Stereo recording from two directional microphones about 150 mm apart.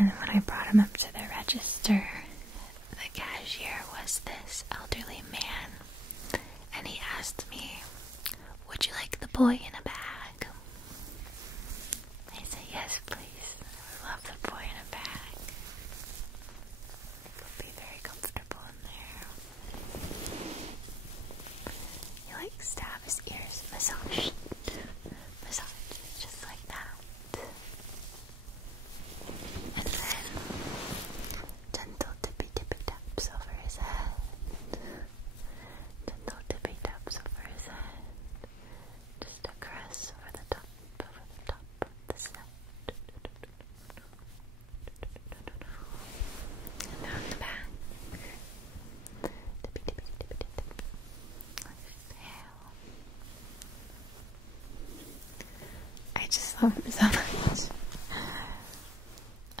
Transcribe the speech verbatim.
And when I brought him up to the register, the cashier was this elderly man, and he asked me, "Would you like the boy in a bag?" I said, "Yes, please. I would love the boy in a bag. It would be very comfortable in there." He likes to have his ears massaged. Massaged, just like that. And then gentle tippy tippy taps over his head. Gentle tippy taps over his head. Just a caress over the top, over the top of the snout. And down the back. Tippy tippy tippy tippy. Exhale. I just love him so much.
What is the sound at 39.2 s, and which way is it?
Whispering, 10° right (ahead or behind).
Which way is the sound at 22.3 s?
15° left (ahead or behind).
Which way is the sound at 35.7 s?
10° right (ahead or behind).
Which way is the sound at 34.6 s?
20° right (ahead or behind).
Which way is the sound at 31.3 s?
20° right (ahead or behind).